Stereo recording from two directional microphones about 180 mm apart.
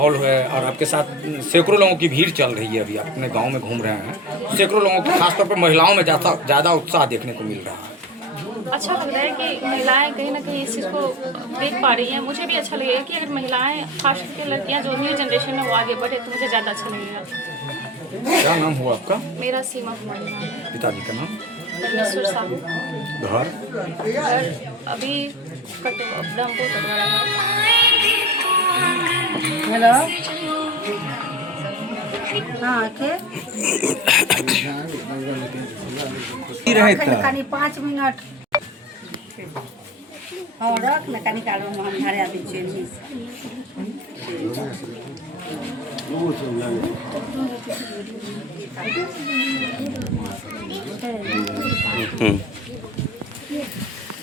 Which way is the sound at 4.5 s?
50° right (ahead or behind).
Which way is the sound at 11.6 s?
40° right (ahead or behind).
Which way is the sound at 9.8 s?
40° right (ahead or behind).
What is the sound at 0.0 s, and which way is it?
A man's voice, 50° right (ahead or behind).